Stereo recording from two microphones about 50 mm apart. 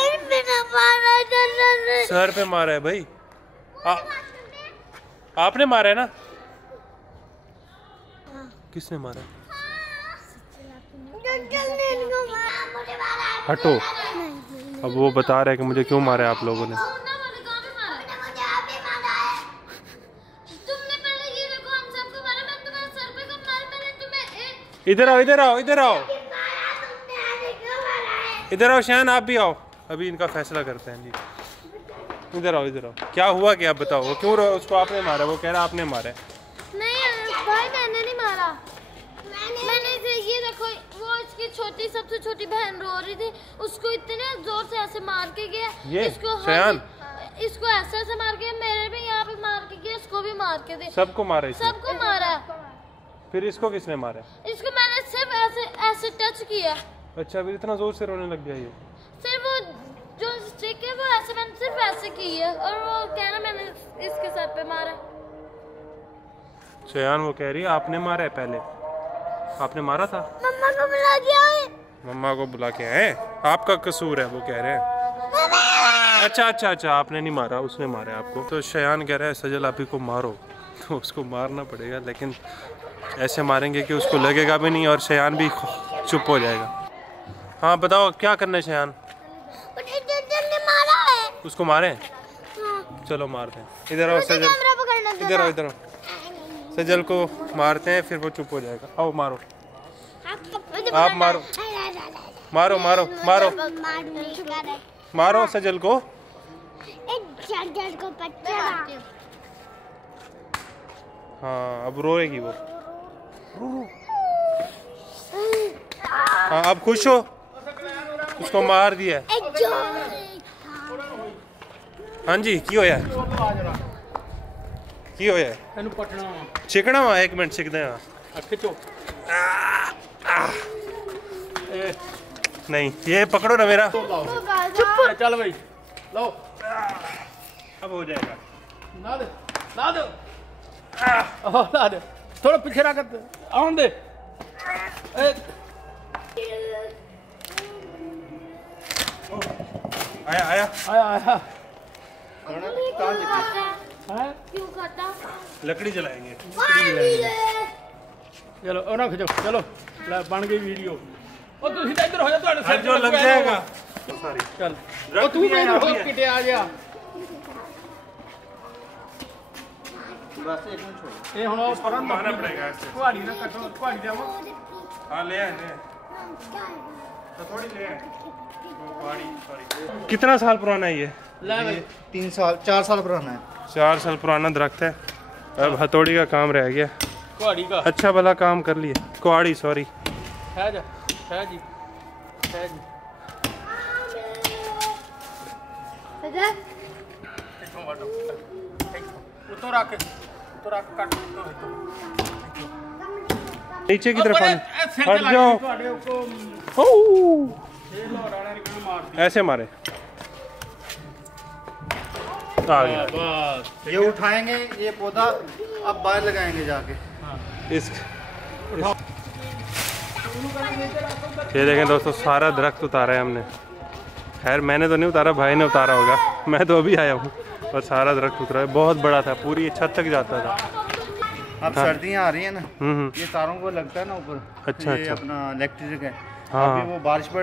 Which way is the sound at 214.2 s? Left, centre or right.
Right.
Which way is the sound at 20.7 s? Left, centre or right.
Centre.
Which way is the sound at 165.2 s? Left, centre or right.
Left.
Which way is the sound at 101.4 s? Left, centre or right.
Centre.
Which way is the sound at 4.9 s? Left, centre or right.
Centre.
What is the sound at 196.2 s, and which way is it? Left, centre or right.
A woman's voice, centre.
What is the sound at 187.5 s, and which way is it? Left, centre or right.
A man's voice, centre.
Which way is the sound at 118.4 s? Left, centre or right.
Centre.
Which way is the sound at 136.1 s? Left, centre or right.
Centre.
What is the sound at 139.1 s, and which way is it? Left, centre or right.
Music, centre.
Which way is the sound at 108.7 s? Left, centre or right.
Centre.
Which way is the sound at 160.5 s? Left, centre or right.
Right.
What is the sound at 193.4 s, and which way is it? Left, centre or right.
Cat, centre.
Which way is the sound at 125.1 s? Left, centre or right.
Centre.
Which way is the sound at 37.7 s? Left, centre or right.
Left.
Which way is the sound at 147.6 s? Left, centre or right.
Centre.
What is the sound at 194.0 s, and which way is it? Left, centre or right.
Music, centre.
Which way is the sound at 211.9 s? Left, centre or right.
Centre.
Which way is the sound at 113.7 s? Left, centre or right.
Centre.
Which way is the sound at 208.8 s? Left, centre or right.
Centre.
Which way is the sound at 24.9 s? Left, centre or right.
Right.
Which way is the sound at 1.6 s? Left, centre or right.
Left.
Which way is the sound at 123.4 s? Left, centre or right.
Centre.